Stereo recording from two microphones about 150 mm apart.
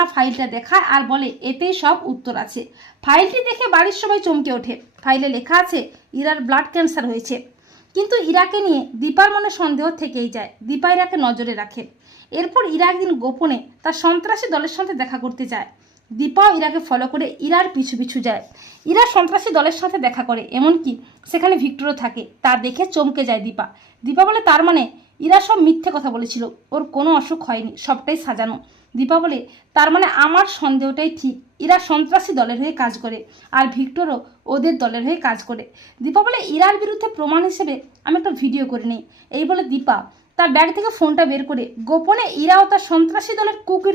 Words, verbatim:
ফাইলটা দেখায় আর বলে এতেই সব উত্তর আছে। ফাইলটি দেখে বাড়ির সবাই চমকে ওঠে। ফাইলে লেখা আছে ইরার ব্লাড ক্যান্সার হয়েছে। কিন্তু ইরাকে নিয়ে দীপার মনে সন্দেহ থেকেই যায়। দীপা ইরাকে নজরে রাখে। এরপর ইরা একদিন গোপনে তার সন্ত্রাসী দলের সাথে দেখা করতে যায়। দীপাও ইরাকে ফলো করে ইরার পিছু পিছু যায়। ইরা সন্ত্রাসী দলের সাথে দেখা করে, এমনকি সেখানে ভিক্টরও থাকে। তা দেখে চমকে যায় দীপা। দীপা বলে তার মানে ইরা সব মিথ্যে কথা বলেছিল, ওর কোনো অসুখ হয়নি, সবটাই সাজানো। দীপা বলে তার মানে আমার সন্দেহটাই ঠিক, ইরা সন্ত্রাসী দলের হয়ে কাজ করে আর ভিক্টরও ওদের দলের হয়ে কাজ করে। দীপা বলে ইরার বিরুদ্ধে প্রমাণ হিসেবে আমি একটা ভিডিও করে নিই। এই বলে দীপা তার ব্যাগ থেকে ফোনটা বের করে গোপনে ইরা ও তার সন্ত্রাসী দলের কুকির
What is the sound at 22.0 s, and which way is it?
A woman's voice, 20° right (ahead or behind).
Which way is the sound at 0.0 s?
30° right (ahead or behind).